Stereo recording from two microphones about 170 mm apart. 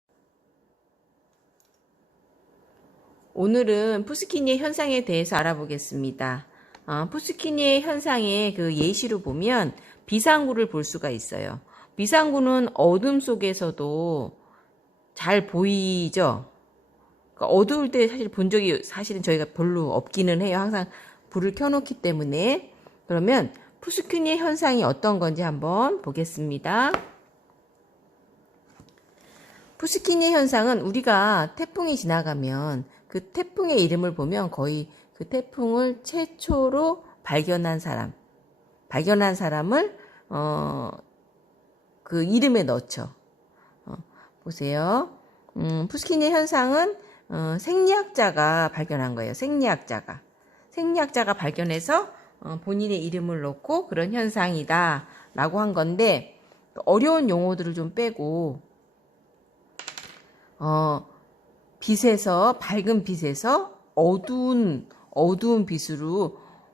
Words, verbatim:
오늘은 푸스키니의 현상에 대해서 알아보겠습니다. 어, 푸스키니의 현상의 그 예시로 보면 비상구를 볼 수가 있어요. 비상구는 어둠 속에서도 잘 보이죠. 그러니까 어두울 때 사실 본 적이 사실은 저희가 별로 없기는 해요. 항상 불을 켜놓기 때문에. 그러면 푸스키니의 현상이 어떤 건지 한번 보겠습니다. 푸스키니의 현상은 우리가 태풍이 지나가면 그 태풍의 이름을 보면 거의 그 태풍을 최초로 발견한 사람, 발견한 사람을 어, 그 이름에 넣죠. 어, 보세요. 음, 푸스키니의 현상은 어, 생리학자가 발견한 거예요. 생리학자가. 생리학자가 발견해서 어, 본인의 이름을 넣고 그런 현상이다 라고 한 건데, 어려운 용어들을 좀 빼고 어, 빛에서, 밝은 빛에서 어두운, 어두운 빛으로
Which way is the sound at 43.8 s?
20° left (ahead or behind).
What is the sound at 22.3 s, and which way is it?
A woman's voice, 15° left (ahead or behind).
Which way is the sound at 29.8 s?
15° left (ahead or behind).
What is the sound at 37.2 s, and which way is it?
A woman's voice, 15° left (ahead or behind).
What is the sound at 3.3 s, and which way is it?
Speech, centre (ahead or behind).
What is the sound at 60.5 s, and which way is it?
A woman's voice, 20° left (ahead or behind).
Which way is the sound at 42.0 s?
20° left (ahead or behind).